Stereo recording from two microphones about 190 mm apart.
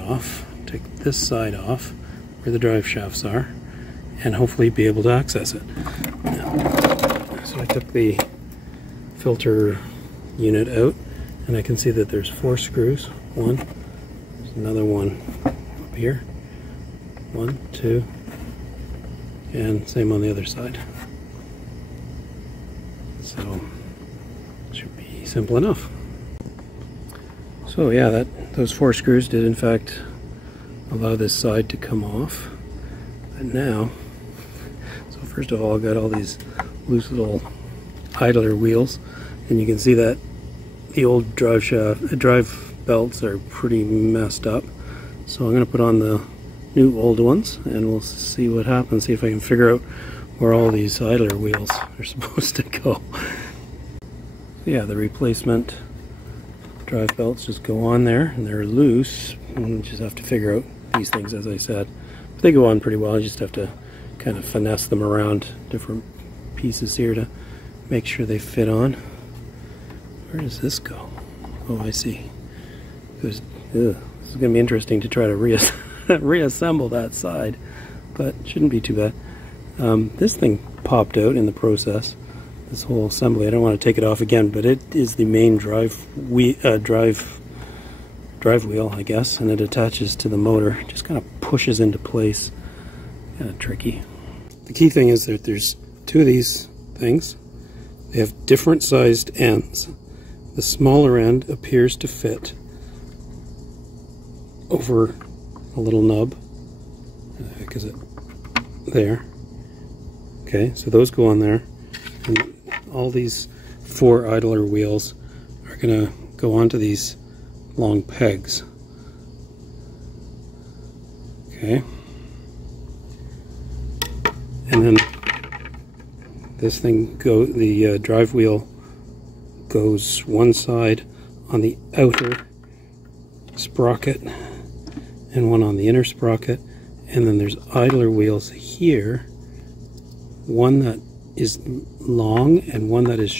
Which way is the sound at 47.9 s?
5° left (ahead or behind).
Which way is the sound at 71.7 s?
Centre (ahead or behind).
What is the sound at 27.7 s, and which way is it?
Speech, 5° left (ahead or behind).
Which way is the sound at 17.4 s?
5° left (ahead or behind).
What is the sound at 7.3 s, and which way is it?
Drawer open or close, 5° left (ahead or behind).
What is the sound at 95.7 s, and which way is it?
Speech, 20° right (ahead or behind).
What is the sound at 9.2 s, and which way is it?
Speech, 5° left (ahead or behind).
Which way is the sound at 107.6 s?
10° right (ahead or behind).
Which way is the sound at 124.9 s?
35° right (ahead or behind).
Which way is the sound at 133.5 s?
5° right (ahead or behind).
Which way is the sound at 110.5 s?
10° right (ahead or behind).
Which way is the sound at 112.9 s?
15° right (ahead or behind).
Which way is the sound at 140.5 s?
5° right (ahead or behind).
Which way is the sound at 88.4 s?
10° left (ahead or behind).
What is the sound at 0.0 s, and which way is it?
Speech, centre (ahead or behind).